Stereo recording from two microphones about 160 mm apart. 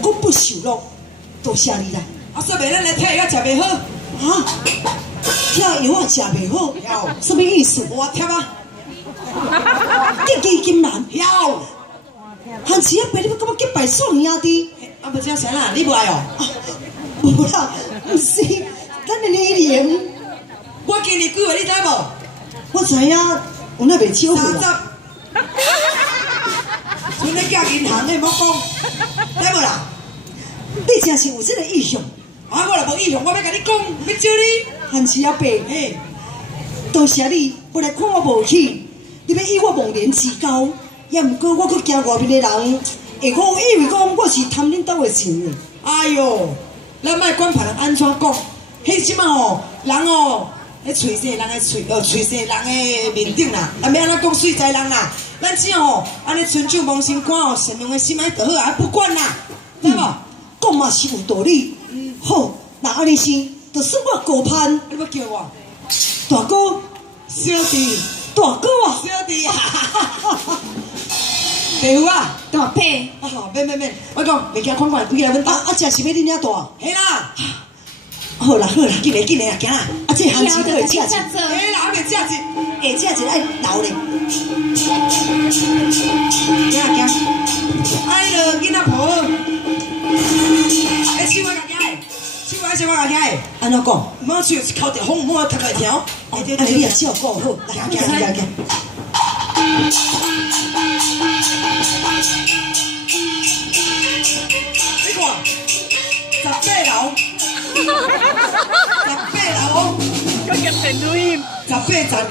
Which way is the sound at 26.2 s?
20° right (ahead or behind).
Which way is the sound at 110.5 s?
60° right (ahead or behind).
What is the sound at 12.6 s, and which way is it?
A woman's voice, 45° left (ahead or behind).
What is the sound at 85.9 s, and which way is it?
Speech, 45° left (ahead or behind).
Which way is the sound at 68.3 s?
45° left (ahead or behind).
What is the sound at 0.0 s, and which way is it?
A woman's voice, 45° left (ahead or behind).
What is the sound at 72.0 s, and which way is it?
A woman's voice, 45° left (ahead or behind).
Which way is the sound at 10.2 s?
45° left (ahead or behind).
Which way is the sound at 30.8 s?
45° left (ahead or behind).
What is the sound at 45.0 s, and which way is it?
A woman's voice, 45° left (ahead or behind).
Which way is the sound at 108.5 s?
5° right (ahead or behind).